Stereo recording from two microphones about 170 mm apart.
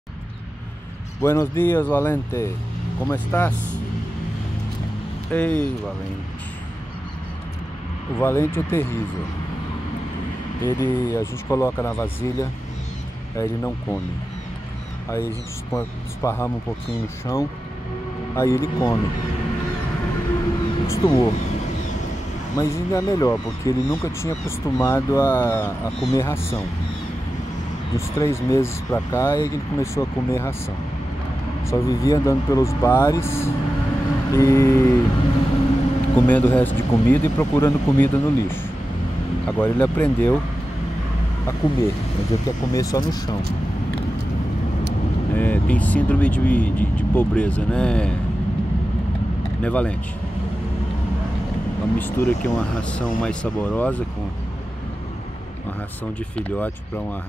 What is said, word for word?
Buenos días, Valente. ¿Cómo estás? Ei, Valente. O Valente é terrível. Ele, a gente coloca na vasilha, aí ele não come. Aí a gente esparrama um pouquinho no chão, aí ele come. Acostumou. Mas ainda é melhor, porque ele nunca tinha acostumado a, a comer ração. Uns três meses pra cá, ele começou a comer ração. Só vivia andando pelos bares e comendo o resto de comida e procurando comida no lixo. Agora ele aprendeu a comer, mas ele quer comer só no chão. É, tem síndrome de, de, de pobreza, né? Né, Valente? Uma mistura aqui, uma ração mais saborosa com uma ração de filhote para uma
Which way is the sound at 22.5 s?
20° left (ahead or behind).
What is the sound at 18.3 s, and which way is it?
Speech, 15° left (ahead or behind).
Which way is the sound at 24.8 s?
15° left (ahead or behind).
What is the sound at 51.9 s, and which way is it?
Speech, 10° left (ahead or behind).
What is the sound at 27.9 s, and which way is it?
Speech, 15° left (ahead or behind).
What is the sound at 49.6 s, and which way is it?
Speech, 10° left (ahead or behind).